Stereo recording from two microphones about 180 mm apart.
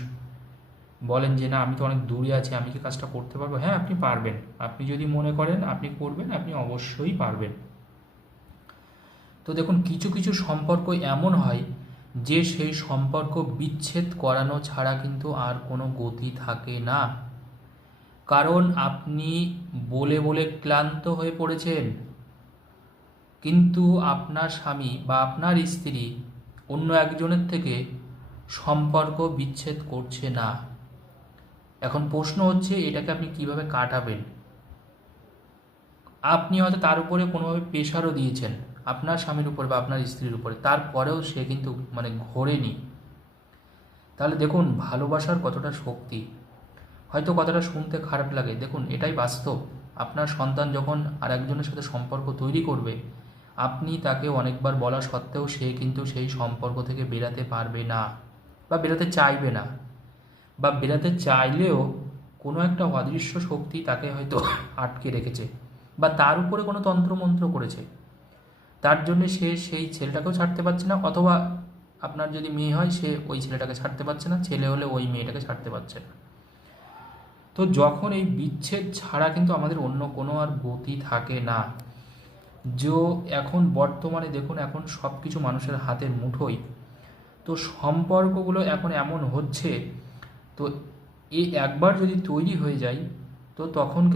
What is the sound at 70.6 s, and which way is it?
Speech, 20° right (ahead or behind).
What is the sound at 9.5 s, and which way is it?
A man's voice, 25° right (ahead or behind).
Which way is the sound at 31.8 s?
25° right (ahead or behind).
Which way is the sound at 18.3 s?
30° right (ahead or behind).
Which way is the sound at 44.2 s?
25° right (ahead or behind).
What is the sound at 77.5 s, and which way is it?
Speech, 30° right (ahead or behind).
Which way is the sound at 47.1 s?
25° right (ahead or behind).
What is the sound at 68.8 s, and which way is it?
A man's voice, 20° right (ahead or behind).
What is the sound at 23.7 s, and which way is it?
Speech, 25° right (ahead or behind).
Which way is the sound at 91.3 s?
25° right (ahead or behind).